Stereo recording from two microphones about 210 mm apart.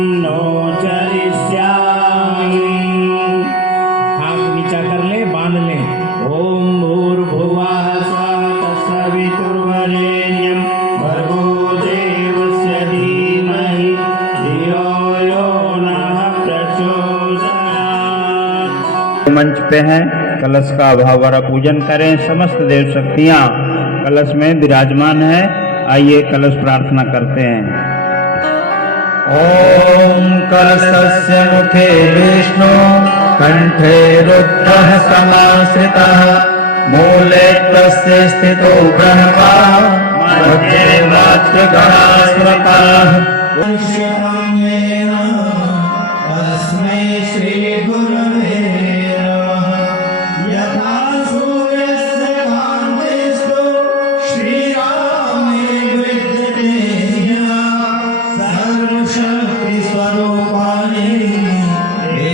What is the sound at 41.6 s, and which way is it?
Music, 45° left (ahead or behind).